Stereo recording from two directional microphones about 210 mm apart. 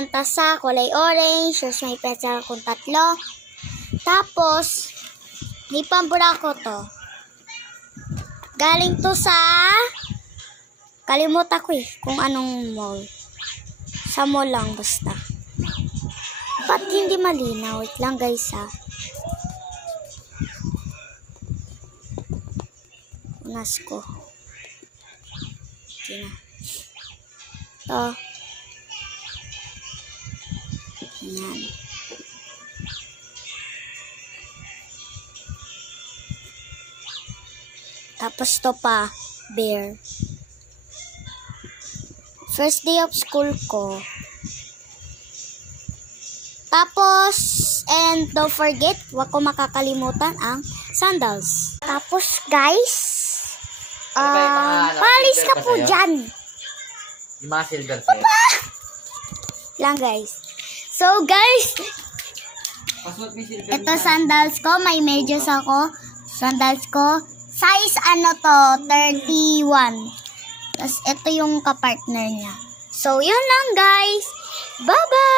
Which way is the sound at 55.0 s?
10° right (ahead or behind).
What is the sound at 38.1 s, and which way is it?
A woman's voice, 15° right (ahead or behind).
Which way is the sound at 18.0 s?
10° right (ahead or behind).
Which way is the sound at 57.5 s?
Centre (ahead or behind).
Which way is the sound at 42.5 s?
15° right (ahead or behind).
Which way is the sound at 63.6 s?
10° left (ahead or behind).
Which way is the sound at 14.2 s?
5° right (ahead or behind).